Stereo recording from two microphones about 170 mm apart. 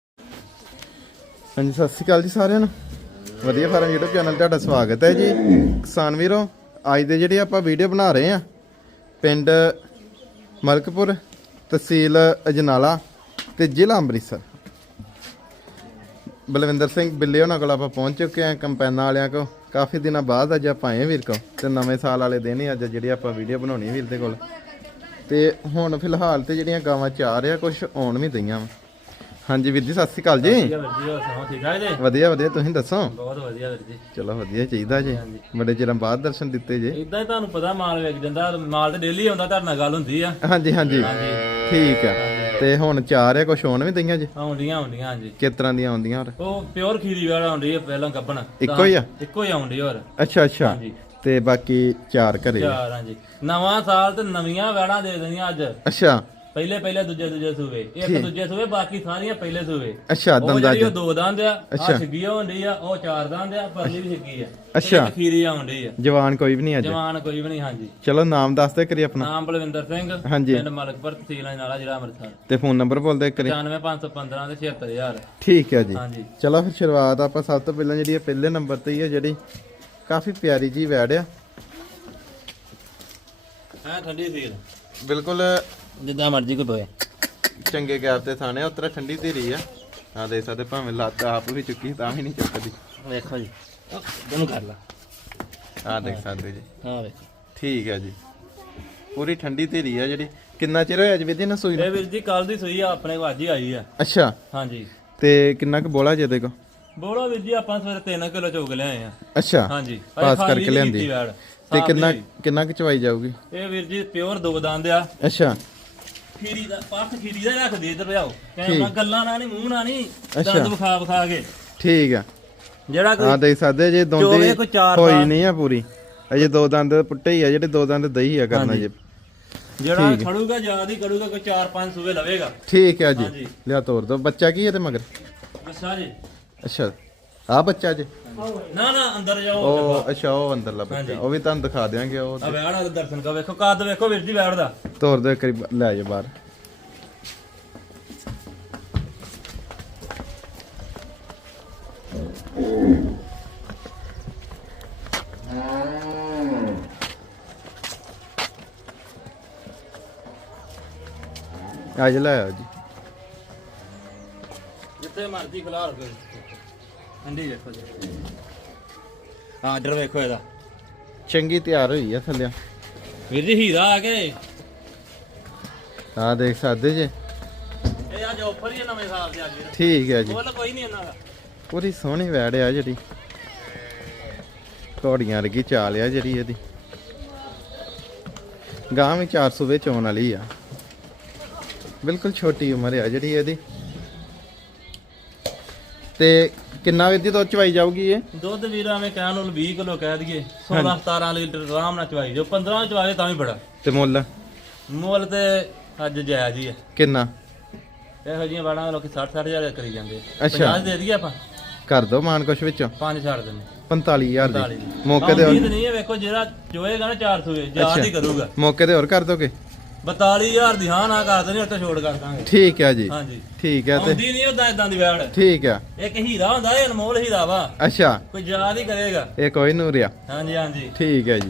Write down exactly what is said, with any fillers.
ਹਾਂਜੀ ਸਤਿ ਸ਼੍ਰੀ ਅਕਾਲ ਜੀ ਸਾਰਿਆਂ ਨੂੰ। ਵਧੀਆ ਫਾਰਮ YouTube ਚੈਨਲ ਤੁਹਾਡਾ ਸਵਾਗਤ ਹੈ ਜੀ। ਕਿਸਾਨ ਵੀਰੋ, ਅੱਜ ਦੇ ਜਿਹੜੇ ਆਪਾਂ ਵੀਡੀਓ ਬਣਾ ਰਹੇ ਆ ਪਿੰਡ ਮਲਕਪੁਰ, ਤਹਿਸੀਲ ਅਜਨਾਲਾ ਤੇ ਜ਼ਿਲ੍ਹਾ ਅੰਮ੍ਰਿਤਸਰ। ਬਲਵਿੰਦਰ ਸਿੰਘ ਬਿੱਲੇ ਉਹਨਾਂ ਕੋਲ ਆਪਾਂ ਪਹੁੰਚ ਚੁੱਕੇ ਆ, ਕੰਪੈਨਾਂ ਵਾਲਿਆਂ ਕੋ। ਕਾਫੀ ਦਿਨਾਂ ਬਾਅਦ ਅੱਜ ਆਪਾਂ ਆਏ ਵੀਰ ਕੋ, ਤੇ ਨਵੇਂ ਸਾਲ ਵਾਲੇ ਦਿਨ ਹੀ ਅੱਜ ਜਿਹੜੀ ਆਪਾਂ ਵੀਡੀਓ ਬਣਾਉਣੀ ਵੀਰ ਦੇ ਕੋਲ। ਤੇ ਹੁਣ ਫਿਲਹਾਲ ਤੇ ਜਿਹੜੀਆਂ ਗਾਵਾਂ ਚਾਰ ਆ, ਕੁਛ ਆਉਣ ਵੀ ਦਈਆਂ ਵਾ। ਹਾਂਜੀ ਵੀਰ ਜੀ ਸਤਿ ਸ਼੍ਰੀ ਅਕਾਲ ਜੀ। ਵਧੀਆ ਵਧੀਆ, ਤੁਸੀਂ ਦੱਸੋ? ਬਹੁਤ ਵਧੀਆ ਵੀਰ ਜੀ। ਚਲੋ ਵਧੀਆ ਚਾਹੀਦਾ ਜੀ, ਬੜੇ ਚਿਰਾਂ ਬਾਅਦ ਦਰਸ਼ਨ ਦਿੱਤੇ ਜੀ। ਇਦਾਂ ਹੀ ਤੁਹਾਨੂੰ ਪਤਾ ਮਾਲ ਵਿਕ ਜਾਂਦਾ, ਮਾਲ ਤੇ ਡੇਲੀ ਆਉਂਦਾ, ਤੁਹਾਡੇ ਨਾਲ ਗੱਲ ਹੁੰਦੀ ਆ। ਹਾਂਜੀ ਹਾਂਜੀ ਠੀਕ ਆ। ਤੇ ਹੁਣ ਚਾਰ ਆ, ਕੁਛ ਆਉਣ ਵੀ ਦਈਆਂ ਜੀ? ਆਉਂਦੀਆਂ ਆਉਂਦੀਆਂ ਹਾਂਜੀ। ਕਿਸ ਤਰ੍ਹਾਂ ਦੀਆਂ ਆਉਂਦੀਆਂ? ਉਹ ਪਿਓਰ ਖੀਰੀ ਵਾਲਾ ਆਉਂਦੀ ਆ, ਪਹਿਲਾਂ ਗੱਬਣ ਇੱਕੋ ਹੀ ਆ? ਇੱਕੋ ਹੀ ਆਉਂਦੀ ਹੋਰ। ਅੱਛਾ ਅੱਛਾ। ਤੇ ਬਾਕੀ ਚਾਰ ਘਰੇ ਚਾਰ। ਹਾਂਜੀ, ਨਵਾਂ ਸਾਲ ਤੇ ਨਵੀਆਂ ਵੈੜਾਂ ਦੇ ਦੇਣੀਆਂ ਅੱਜ। ਅੱਛਾ, ਪਹਿਲੇ ਪਹਿਲੇ ਦੂਜੇ ਦੂਜੇ ਸੂਵੇ, ਇੱਕ ਦੂਜੇ ਸੂਵੇ, ਬਾਕੀ ਸਾਰੀਆਂ ਪਹਿਲੇ ਸੂਵੇ। ਅੱਛਾ, ਦੰਦਾਂ ਚ ਦੋ ਦੰਦ ਆ, ਆ ਛਿੱਗੀ ਹੁੰਦੀ ਆ, ਉਹ ਚਾਰ ਦੰਦ ਆ, ਪਰਲੀ ਵੀ ਛਿੱਗੀ ਆ। ਅੱਛਾ, ਖੀਰੀ ਆਉਂਦੀ ਆ। ਜਵਾਨ ਕੋਈ ਵੀ ਨਹੀਂ ਅੱਜ? ਜਵਾਨ ਕੋਈ ਵੀ ਨਹੀਂ। ਹਾਂਜੀ। ਚਲੋ ਨਾਮ ਦੱਸ ਦੇ ਕਰੀ ਆਪਣਾ। ਨਾਮ ਬਲਵਿੰਦਰ ਸਿੰਘ, ਹਾਂਜੀ, ਪਿੰਡ ਮਲਕਪੁਰ, ਤਹਿਸੀਲ ਅਜਨਾਲਾ, ਜ਼ਿਲ੍ਹਾ ਅੰਮ੍ਰਿਤਸਰ। ਤੇ ਫੋਨ ਨੰਬਰ ਬੋਲ ਦੇ ਕਰੀ। ਪਚਾਨਵੇਂ ਪੰਜ ਸੌ ਪੰਦਰਾਂ ਤੇ ਛਿਅੱਤਰ ਹਜ਼ਾਰ। ਠੀਕ ਹੈ ਜੀ। ਹਾਂਜੀ। ਚਲੋ ਫਿਰ ਸ਼ੁਰੂਆਤ ਆਪਾਂ ਸਭ ਤੋਂ ਪਹਿਲਾਂ ਜਿਹੜੀ ਪਹਿਲੇ ਨੰਬਰ ਤੇ ਹੀ ਆ, ਜਿਹੜੀ ਕਾਫੀ ਪਿਆਰੀ ਜੀ ਵੈੜ ਆ। ਹਾਂ, ਠੰਡੀ ਸੀਲ ਬਿਲਕੁਲ ਜਿੱਦਾਂ ਮਰਜੀ ਕੋਈ ਪਵੇ। ਚੰਗੇ ਗੈਪ ਤੇ ਥਾਣੇ ਉਤਰਾ ਠੰਡੀ ਧੀਰੀ ਆ। ਆ ਦੇਖ ਸਕਦੇ, ਭਾਵੇਂ ਲੱਤ ਆਪ ਵੀ ਚੁੱਕੀ ਤਾਂ ਵੀ ਨਹੀਂ ਚੁੱਕਦੀ। ਵੇਖੋ ਜੀ, ਦੋਨੋਂ ਕਰ ਲਾ। ਆ ਦੇਖ ਸਕਦੇ ਜੀ। ਹਾਂ ਵੇਖੋ, ਠੀਕ ਹੈ ਜੀ। ਪੂਰੀ ਠੰਡੀ ਧੀਰੀ ਆ ਜਿਹੜੀ। ਕਿੰਨਾ ਚਿਰ ਹੋਇਆ ਜੀ ਵੀਰ ਜੀ ਨਾ ਸੂਈ? ਇਹ ਵੀਰ ਜੀ ਕੱਲ ਦੀ ਸੂਈ ਆ, ਆਪਣੇ ਕੋਲ ਅੱਜ ਹੀ ਆਈ ਆ। ਅੱਛਾ ਹਾਂਜੀ। ਤੇ ਕਿੰਨਾ ਕੁ ਬੋਲਾ ਜੇ ਦੇਖੋ? ਬੋਲਾ ਵੀਰ ਜੀ ਆਪਾਂ ਸਵੇਰੇ ਤਿੰਨ ਕਿਲੋ ਚੋਗ ਲਿਆਏ ਆ। ਅੱਛਾ ਹਾਂਜੀ, ਪਾਸ ਕਰਕੇ ਲਿਆਂਦੀ। ਤੇ ਕਿੰਨਾ ਕਿੰਨਾ ਕੁ ਚਵਾਈ ਜਾਊਗੀ? ਇਹ ਵੀਰ ਜੀ ਪਿਓਰ ਦੋ ਦੰਦ ਆ। ਅੱਛਾ, ਖੀਰੀ ਦਾ ਪੱਖ ਖੀਰੀ ਦਾ ਰੱਖ ਦੇ। ਇੱਧਰ ਲਿਆਓ, ਕੈਮਰਾ ਗੱਲਾਂ ਨਾਲ ਨਹੀਂ, ਮੂੰਹ ਨਾਲ ਨਹੀਂ, ਦੰਦ ਵਿਖਾ ਵਿਖਾ ਕੇ। ਠੀਕ ਆ। ਜਿਹੜਾ ਕੋਈ ਆ ਦੇਖ ਸਕਦੇ ਜੇ ਦੋਂਦੇ ਹੋਈ ਨਹੀਂ ਆ ਪੂਰੀ, ਅਜੇ ਦੋ ਦੰਦ ਪੁੱਟੇ ਹੀ ਆ, ਜਿਹੜੇ ਦੋ ਦੰਦ ਦਹੀਂ ਆ ਕਰਨਾ ਜੇ। ਜਿਹੜਾ ਖੜੂਗਾ ਯਾਦ ਹੀ ਕਰੂਗਾ, ਕੋਈ ਚਾਰ ਪੰਜ ਸੂਵੇ ਲਵੇਗਾ। ਠੀਕ ਆ ਜੀ। ਲਿਆ ਤੋਰ ਦੋ। ਬੱਚਾ ਕੀ ਹੈ ਤੇ ਮਗਰ? ਅੱਛਾ ਜੀ। ਅੱਛਾ, ਆ ਬੱਚਾ ਜੀ? ਨਾ ਨਾ, ਅੰਦਰ ਜਾਓ। ਉਹ ਅੱਛਾ, ਉਹ ਅੰਦਰਲਾ ਬੱਚਾ, ਉਹ ਵੀ ਤੁਹਾਨੂੰ ਦਿਖਾ ਦਿਆਂਗੇ। ਉਹ ਆ ਵੈੜ ਦਾ ਦਰਸ਼ਨ ਕਰੋ। ਵੇਖੋ ਕੱਦ ਵੇਖੋ ਵੀਰ ਜੀ ਵੈੜ ਦਾ। ਤੋਰ ਦੇ ਕਰੀ, ਲੈ ਜਾ ਬਾਹਰ। ਅੱਜ ਲੈ ਆਓ ਜੀ, ਜਿੱਥੇ ਮਰਜ਼ੀ ਖਿਲਾ ਰੱਖੋ। ਅੰਡੀ ਵੇਖੋ ਜੀ। ਹਾਂ, ਆਰਡਰ ਵੇਖੋ ਇਹਦਾ, ਚੰਗੀ ਤਿਆਰ ਹੋਈ ਆ ਥੱਲੇ ਵੀਰ ਜੀ। ਹੀਰਾ ਆ ਗਏ। ਹਾਂ ਦੇਖ ਸਕਦੇ ਜੇ। ਇਹ ਅੱਜ ਆਫਰ ਹੀ ਨਵੇਂ ਸਾਲ ਦੇ ਅੱਜ। ਠੀਕ ਹੈ ਜੀ। ਬੋਲ ਕੋਈ ਨਹੀਂ ਇਹਨਾਂ ਦਾ। ਪੂਰੀ ਸੋਹਣੀ ਵੈੜ ਆ ਜਿਹੜੀ, ਘੋੜੀਆਂ ਵਰਗੀ ਚਾਲ ਆ ਜਿਹੜੀ ਇਹਦੀ। ਗਾਂ ਵੀ ਚਾਰ ਸੌ ਵਿੱਚ ਆਉਣ ਵਾਲੀ ਆ। ਬਿਲਕੁਲ ਛੋਟੀ ਉਮਰ ਆ ਜਿਹੜੀ ਇਹਦੀ। ਤੇ ਕਿੰਨਾ ਵੀਰ ਜੀ ਦੁੱਧ ਚਵਾਈ ਜਾਊਗੀ ਇਹ? ਦੁੱਧ ਵੀਰ ਐਵੇਂ ਕਹਿਣ ਨੂੰ ਵੀਹ ਕਿਲੋ ਕਹਿ ਦਈਏ, ਸੋਲਾਂ ਸਤਾਰਾਂ ਲੀਟਰ ਆਰਾਮ ਨਾਲ ਚਵਾਈ ਜੋ। ਪੰਦਰਾਂ ਚਵਾਏ ਤਾਂ ਵੀ ਬੜਾ। ਤੇ ਮੁੱਲ? ਮੁੱਲ ਤੇ ਅੱਜ ਜਾਇਜ਼ ਹੀ ਹੈ। ਕਿੰਨਾ? ਇਹੋ ਜਿਹੀਆਂ ਵਾੜਾਂ ਲੋਕੀ ਸੱਠ ਸੱਠ ਹਜ਼ਾਰ ਕਰੀ ਜਾਂਦੇ। ਅੱਛਾ, ਦੇ ਦਈਏ ਆਪਾਂ? ਕਰ ਦੋ ਮਾਨ ਕੁਛ ਵਿੱਚੋਂ। ਪੰਜ ਛੱਡ ਦਿੰਦੇ। ਪੰਤਾਲੀ ਹਜ਼ਾਰ ਦੀ ਮੌਕੇ ਤੇ ਨਹੀਂ ਹੈ। ਵੇਖੋ ਜਿਹੜਾ ਚੋਏਗਾ ਨਾ ਚਾਰ ਸੌ ਯਾਦ ਹੀ ਕਰੂਗਾ। ਮੌਕੇ ਤੇ ਹੋਰ ਕਰ ਦੋਗੇ? ਬਤਾਲੀ ਹਜ਼ਾਰ ਦੀ ਹਾਂ ਨਾ ਕਰ ਦੇਣੀ, ਉੱਥੇ ਛੋੜ ਕਰ ਦਾਂਗੇ। ਠੀਕ ਹੈ ਜੀ। ਹਾਂਜੀ ਠੀਕ ਹੈ। ਤੇ ਆਉਂਦੀ ਨਹੀਂ ਉਦਾਂ ਇਦਾਂ ਦੀ ਵੈੜ। ਠੀਕ ਹੈ। ਇੱਕ ਹੀਰਾ ਹੁੰਦਾ, ਇਹ ਅਨਮੋਲ ਹੀਰਾ ਵਾ। ਅੱਛਾ, ਕੋਈ ਯਾਦ ਹੀ ਕਰੇਗਾ। ਇਹ ਕੋਈ ਨੂਰਿਆ। ਹਾਂਜੀ ਹਾਂਜੀ ਠੀਕ ਹੈ ਜੀ।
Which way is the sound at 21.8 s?
15° left (ahead or behind).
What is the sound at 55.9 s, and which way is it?
Speech, 20° left (ahead or behind).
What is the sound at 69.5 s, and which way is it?
A man's voice, 5° left (ahead or behind).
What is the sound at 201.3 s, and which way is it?
Speech, 25° left (ahead or behind).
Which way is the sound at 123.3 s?
20° left (ahead or behind).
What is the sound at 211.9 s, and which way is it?
Speech, 20° left (ahead or behind).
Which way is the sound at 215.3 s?
20° left (ahead or behind).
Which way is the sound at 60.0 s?
25° left (ahead or behind).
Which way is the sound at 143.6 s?
5° right (ahead or behind).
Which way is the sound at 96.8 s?
40° right (ahead or behind).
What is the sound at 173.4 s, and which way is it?
Speech, 50° right (ahead or behind).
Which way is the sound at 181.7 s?
15° left (ahead or behind).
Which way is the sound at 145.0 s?
15° left (ahead or behind).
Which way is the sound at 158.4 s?
10° left (ahead or behind).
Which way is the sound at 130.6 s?
65° left (ahead or behind).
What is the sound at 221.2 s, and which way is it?
A man's voice, 10° left (ahead or behind).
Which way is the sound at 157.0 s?
10° left (ahead or behind).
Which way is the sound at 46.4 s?
5° left (ahead or behind).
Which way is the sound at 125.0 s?
10° left (ahead or behind).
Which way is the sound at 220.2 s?
35° left (ahead or behind).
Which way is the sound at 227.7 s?
20° left (ahead or behind).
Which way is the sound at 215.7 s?
Centre (ahead or behind).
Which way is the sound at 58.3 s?
5° left (ahead or behind).